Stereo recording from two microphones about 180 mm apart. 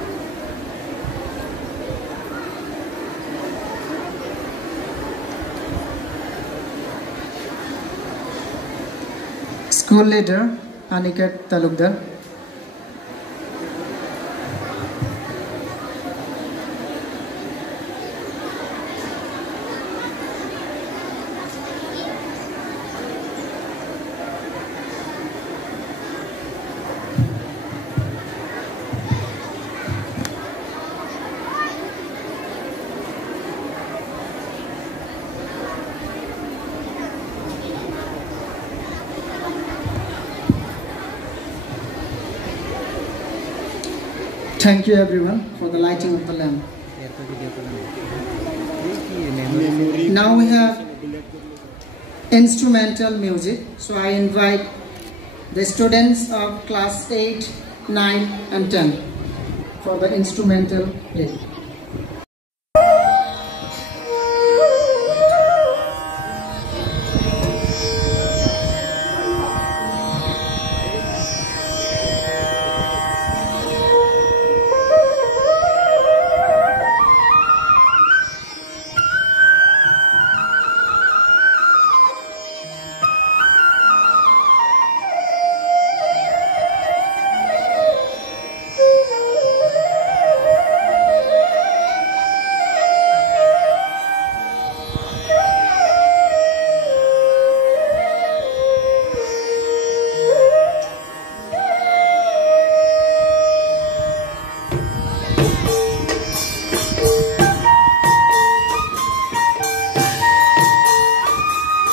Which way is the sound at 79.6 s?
45° left (ahead or behind).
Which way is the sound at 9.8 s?
65° left (ahead or behind).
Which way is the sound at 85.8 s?
50° left (ahead or behind).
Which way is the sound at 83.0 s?
50° left (ahead or behind).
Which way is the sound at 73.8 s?
50° left (ahead or behind).